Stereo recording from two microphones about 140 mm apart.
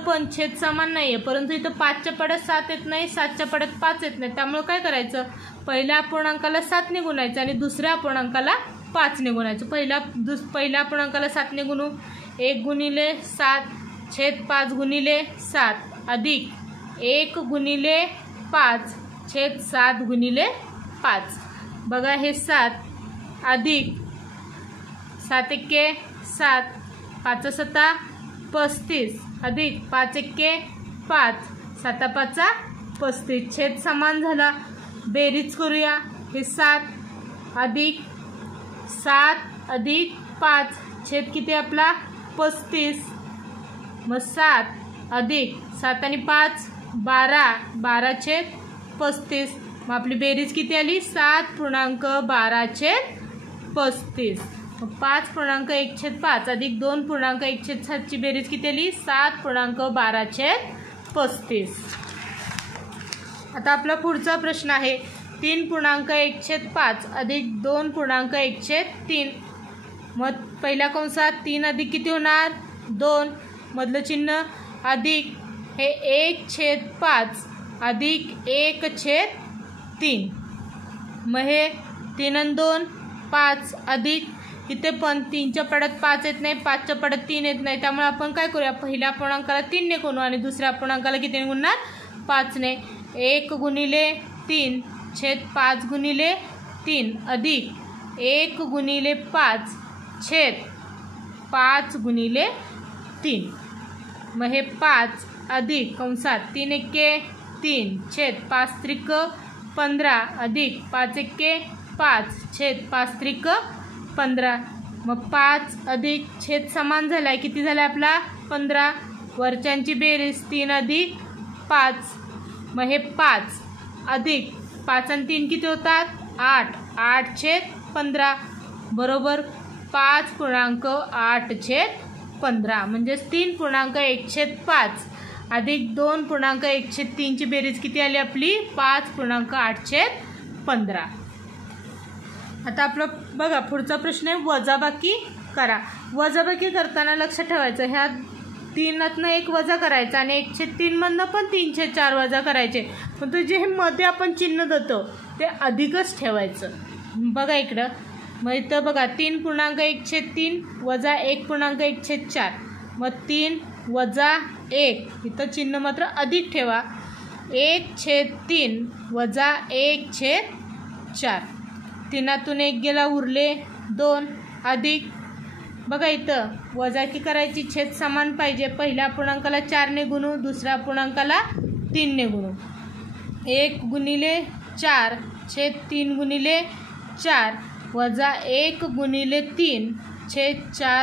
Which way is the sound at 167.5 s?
Centre (ahead or behind).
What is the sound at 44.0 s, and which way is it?
A woman's voice, 10° right (ahead or behind).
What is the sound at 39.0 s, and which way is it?
A woman's voice, 15° right (ahead or behind).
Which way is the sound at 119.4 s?
5° right (ahead or behind).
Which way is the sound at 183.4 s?
Centre (ahead or behind).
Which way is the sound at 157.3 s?
5° left (ahead or behind).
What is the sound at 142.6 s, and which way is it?
A woman's voice, 5° left (ahead or behind).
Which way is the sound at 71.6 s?
Centre (ahead or behind).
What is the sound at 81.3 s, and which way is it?
A woman's voice, centre (ahead or behind).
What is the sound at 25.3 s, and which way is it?
A woman's voice, 5° right (ahead or behind).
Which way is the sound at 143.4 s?
5° right (ahead or behind).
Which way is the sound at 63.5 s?
5° right (ahead or behind).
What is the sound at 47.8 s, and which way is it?
A woman's voice, 10° right (ahead or behind).